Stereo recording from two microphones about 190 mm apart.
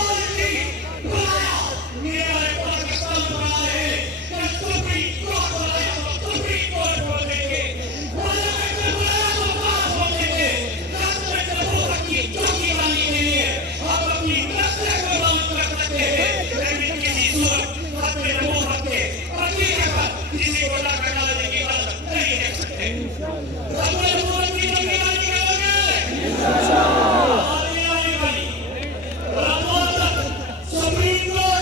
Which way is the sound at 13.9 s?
70° right (ahead or behind).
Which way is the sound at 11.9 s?
60° right (ahead or behind).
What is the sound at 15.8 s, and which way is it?
Music, 65° right (ahead or behind).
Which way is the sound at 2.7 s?
70° right (ahead or behind).